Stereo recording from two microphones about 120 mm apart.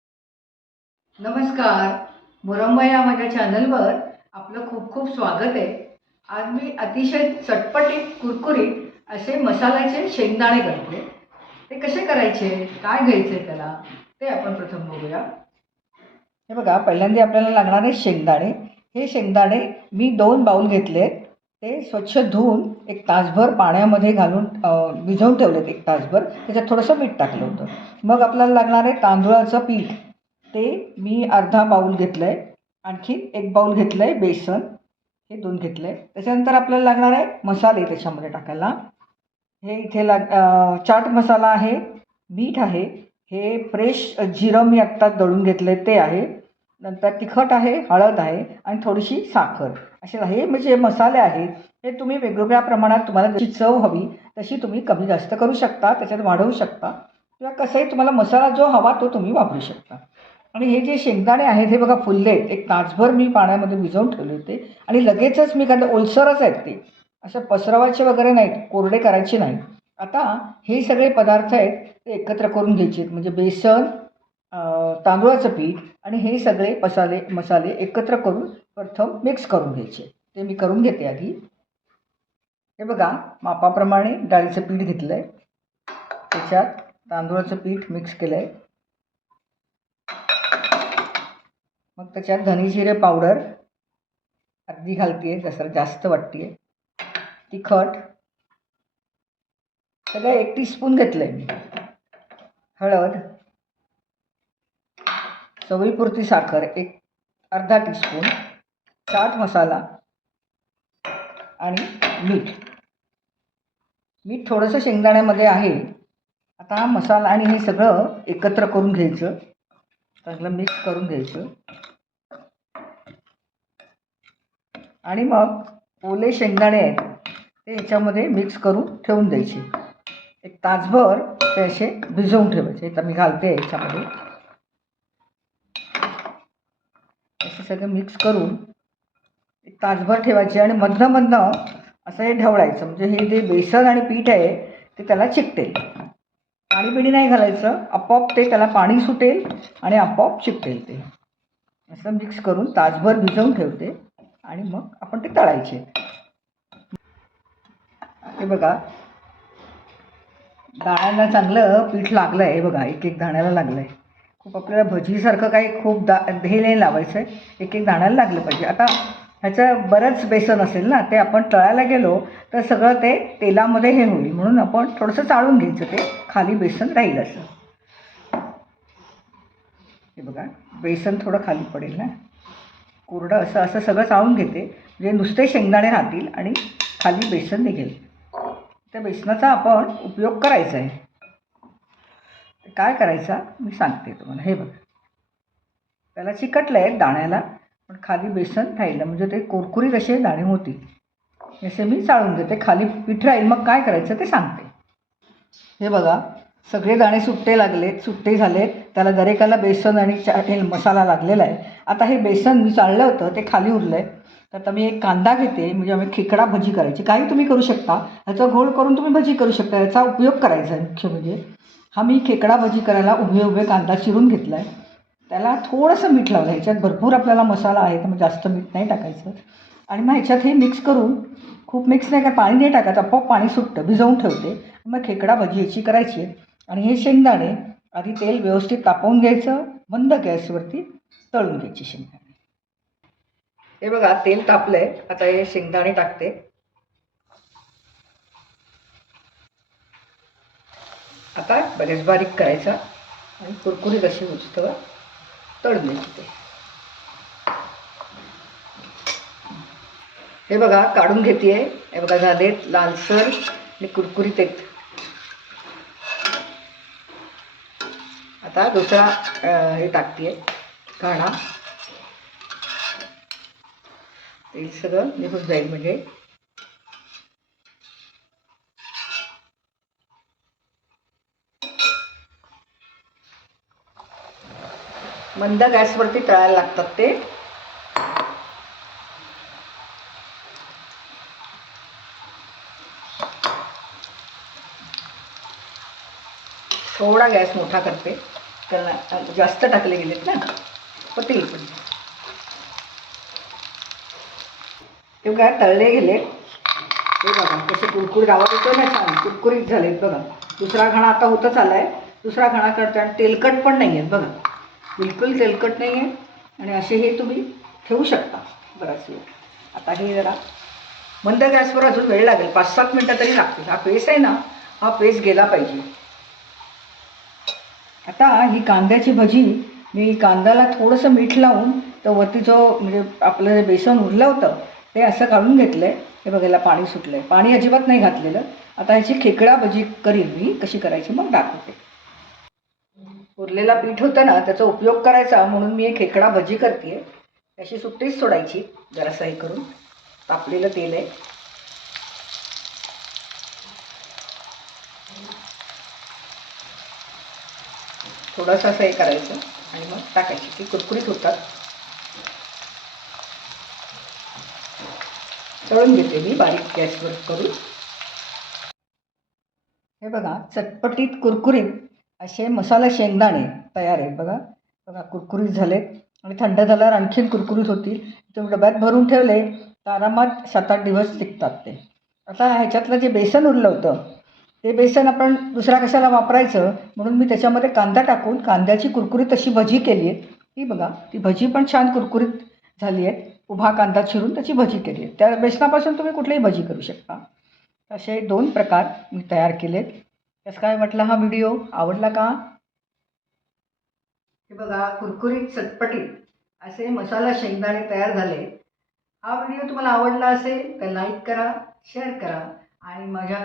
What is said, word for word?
नमस्कार, मोरंबा या माझ्या चॅनलवर आपलं खूप खूप स्वागत आहे। आज मी अतिशय चटपटीत कुरकुरीत असे मसाल्याचे शेंगदाणे करते। ते कसे करायचे, काय घ्यायचे त्याला ते आपण प्रथम बघूया। हे बघा, पहिल्यांदा आपल्याला लागणार आहे शेंगदाणे। हे शेंगदाणे मी दोन बाउल घेतलेत। ते स्वच्छ धुवून एक तासभर पाण्यामध्ये घालून भिजवून ठेवलेत। एक तासभर त्याच्यात थोडंसं मीठ टाकलं होतं। मग आपल्याला लागणार आहे तांदूळाचं पीठ। ते मी अर्धा बाउल घेतलं आहे। आणखी एक बाउल घेतलं आहे बेसन, हे दोन घेतलं आहे। त्याच्यानंतर आपल्याला लागणार आहे मसाले त्याच्यामध्ये टाकायला। हे इथे लाग चाट मसाला आहे, मीठ आहे, हे फ्रेश जिरं मी आत्ता दळून घेतलं आहे ते आहे, नंतर तिखट आहे, हळद आहे आणि थोडीशी साखर असे आहे। म्हणजे मसाले आहेत हे तुम्ही वेगवेगळ्या प्रमाणात तुम्हाला जशी चव हवी तशी तुम्ही कमी जास्त करू शकता, त्याच्यात वाढवू शकता किंवा कसंही तुम्हाला मसाला जो हवा तो तुम्ही वापरू शकता। आणि हे जे शेंगदाणे आहेत हे बघा फुलले आहेत। एक तासभर मी पाण्यामध्ये भिजवून ठेवले होते आणि लगेचच मी काढले। ओलसरच आहेत ते, असं पसरवायचे वगैरे नाहीत, कोरडे करायचे नाही। आता हे सगळे पदार्थ आहेत ते एकत्र करून घ्यायचे, म्हणजे बेसन, तांदूळाचं पीठ आणि हे सगळे मसाले मसाले एकत्र करून प्रथम मिक्स करून घ्यायचे। ते मी करून घेते आधी। हे बघा, मापाप्रमाणे डाळीचं पीठ घेतलं आहे, त्याच्यात तांदूळाचं पीठ मिक्स केलं आहे, मग त्याच्यात धने जिरे पावडर अर्धी घालते आहे, जसं जास्त वाटते आहे, तिखट सगळं एक टीस्पून घेतलं आहे मी, हळद, चवीपुरती साखर एक अर्धा टीस्पून, चाट मसाला आणि मीठ। मीठ थोडंसं शेंगदाण्यामध्ये आहे। आता हा मसाला आणि हे सगळं एकत्र करून घ्यायचं, चांगलं मिक्स करून घ्यायचं आणि मग ओले शेंगदाणे आहेत ते ह्याच्यामध्ये मिक्स करून ठेवून द्यायचे। एक तासभर ते असे भिजवून ठेवायचे। आता मी घालते ह्याच्यामध्ये, असे सगळं मिक्स करून एक तासभर ठेवायचे आणि मधनं मधनं असं हे ढवळायचं, म्हणजे हे जे बेसन आणि पीठ आहे ते त्याला चिकटेल। पाणी बिणी नाही घालायचं, आपोआप ते त्याला पाणी सुटेल आणि आपोआप चिकटेल। ते असं मिक्स करून तासभर भिजवून ठेवते आणि मग आपण ते तळायचे। हे बघा, दाण्याला चांगलं पीठ लागलं आहे, बघा एक एक दाण्याला लागलं आहे। खूप आपल्याला भजीसारखं काही खूप दा हे नाही लावायचं आहे, एक एक दाण्याला लागलं पाहिजे। आता ह्याचं बरंच बेसन असेल ना, ते आपण तळायला गेलो तर सगळं ते तेलामध्ये हे होईल, म्हणून आपण थोडंसं चाळून घ्यायचं, ते खाली बेसन राहील असं। हे बघा, बेसन थोडं खाली पडेल ना, कोरडं असं असं सगळं चाळून घेते, म्हणजे नुसते शेंगदाणे राहतील आणि खाली बेसन निघेल। त्या बेसनाचा आपण उपयोग करायचा आहे। काय करायचा मी सांगते तुम्हाला। हे बघा, त्याला चिकटलं आहे दाण्याला, पण खाली बेसन राहिलं म्हणजे ते कुरकुरीत असे दाणे होतील। असे मी चाळून घेते, खाली पीठ राहील, मग काय करायचं ते सांगते। हे बघा, सगळे दाणे सुट्टे लागलेत, सुट्टे झालेत, त्याला दरेकाला बेसन आणि चा मसाला लागलेला आहे। आता हे बेसन मी चाळलं होतं ते खाली उरलं आहे, तर आता मी एक कांदा घेते, म्हणजे आम्ही खेकडा भजी करायची, काही तुम्ही करू शकता, ह्याचा घोळ करून तुम्ही भजी करू शकता, याचा उपयोग करायचा आहे मुख्य म्हणजे। हा मी खेकडा भजी करायला उभे उभे कांदा चिरून घेतला आहे। त्याला थोडंसं मीठ लावलं. ह्याच्यात भरपूर आपल्याला मसाला आहे तर मग जास्त मीठ नाही टाकायचं. आणि मग ह्याच्यात हे मिक्स करून, खूप मिक्स नाही, काय पाणी नाही टाकायचं, आपोआप पाणी सुटतं, भिजवून ठेवते. मग खेकडा भाजी याची करायची आहे. आणि हे शेंगदाणे आधी तेल व्यवस्थित तापवून घ्यायचं, मंद गॅसवरती तळून घ्यायची शेंगदाणे. हे बघा तेल तापलं आहे. आता हे शेंगदाणे टाकते. आता बरेच बारीक करायचा आणि कुरकुरीत अशी उचतवर तळून घ्यायची. हे बघा काढून घेते. हे बघा झालेत लालसर आणि कुरकुरीत आहेत. आता दुसरा हे टाकते घाणा. तेल सगळं निघून जाईल म्हणजे. मंद गॅसवरती तळायला लागतात ते. थोडा गॅस मोठा करते कारण जास्त टाकले गेलेत ना, होतील पण. ते काय तळले गेले. हे बघा कसे कुरकुरीत आवाज येतो ना, छान कुरकुरीत झालेत बघा. दुसरा घाणा आता होतच आला आहे. दुसरा घाणा करता आणि तेलकट पण नाही आहेत बघा, बिलकुल तेलकट नाही आहे. आणि असे हे तुम्ही ठेवू शकता बराच वेळ. आता हे जरा मंद गॅसवर अजून वेळ लागेल, पाच सात मिनटं तरी लागतील. हा पेस्ट आहे ना, हा पेस्ट गेला पाहिजे. आता ही कांद्याची भजी मी कांद्याला थोडंसं मीठ लावून तर वरती जो म्हणजे आपलं जे बेसन उरलं होतं ते असं काढून घेतलं आहे. हे बघायला पाणी सुटलं आहे, पाणी अजिबात नाही घातलेलं. आता ह्याची खेकडा भजी करीन मी, कशी करायची मग दाखवते. उरलेला पीठ होतं ना त्याचा उपयोग करायचा म्हणून मी एक खेकडा भजी करते. त्याची सुट्टीच सोडायची जरासं हे करून. तापलेलं तेल आहे. थोडंसं असं हे करायचं आणि मग टाकायची, ती कुरकुरीत होतात. तळून घेते मी बारीक गॅसवर करून. हे बघा चटपटीत कुरकुरीत असे मसाला शेंगदाणे तयार आहेत. बघा बघा कुरकुरीत झालेत आणि थंड झाल्यावर आणखीन कुरकुरीत होतील. तुम्ही डब्यात भरून ठेवले तर आरामात सात आठ दिवस टिकतात ते. आता ह्याच्यातलं जे बेसन उरलं होतं ते बेसन आपण दुसरा कशाला वापरायचं म्हणून मी त्याच्यामध्ये कांदा टाकून कांद्याची कुरकुरीत अशी भजी केली आहे. ही बघा ती भजी पण छान कुरकुरीत झाली आहे. उभा कांदा चिरून त्याची भजी केली आहे. त्या बेसनापासून तुम्ही कुठलीही भजी करू शकता. असे दोन प्रकार मी तयार केलेत. कसं काय म्हटलं हा व्हिडिओ आवडला का? हे बघा कुरकुरीत चटपटीत असे मसाला शेंगदाणे तयार झाले. हा व्हिडिओ तुम्हाला आवडला असेल तर लाईक करा, शेअर करा आणि माझ्या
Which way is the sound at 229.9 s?
25° right (ahead or behind).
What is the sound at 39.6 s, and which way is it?
A man's voice, 25° right (ahead or behind).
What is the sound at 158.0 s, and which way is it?
Dishes, 10° right (ahead or behind).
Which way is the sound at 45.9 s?
20° right (ahead or behind).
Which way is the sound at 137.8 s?
20° right (ahead or behind).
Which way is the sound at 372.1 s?
35° right (ahead or behind).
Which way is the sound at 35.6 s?
35° right (ahead or behind).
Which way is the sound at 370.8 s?
35° right (ahead or behind).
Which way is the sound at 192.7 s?
25° right (ahead or behind).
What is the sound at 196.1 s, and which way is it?
A woman's voice, 20° right (ahead or behind).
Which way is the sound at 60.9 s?
45° right (ahead or behind).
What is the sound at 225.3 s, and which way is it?
Speech, 35° right (ahead or behind).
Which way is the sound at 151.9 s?
20° right (ahead or behind).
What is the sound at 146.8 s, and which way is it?
A woman's voice, 20° right (ahead or behind).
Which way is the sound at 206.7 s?
30° right (ahead or behind).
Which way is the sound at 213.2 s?
15° right (ahead or behind).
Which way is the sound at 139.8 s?
20° right (ahead or behind).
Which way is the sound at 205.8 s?
30° right (ahead or behind).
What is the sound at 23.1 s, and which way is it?
Speech, 40° right (ahead or behind).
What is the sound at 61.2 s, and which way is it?
Speech, 30° right (ahead or behind).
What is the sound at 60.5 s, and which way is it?
A woman's voice, 70° right (ahead or behind).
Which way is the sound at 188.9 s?
20° right (ahead or behind).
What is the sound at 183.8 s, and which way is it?
Speech, 10° right (ahead or behind).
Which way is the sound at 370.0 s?
25° right (ahead or behind).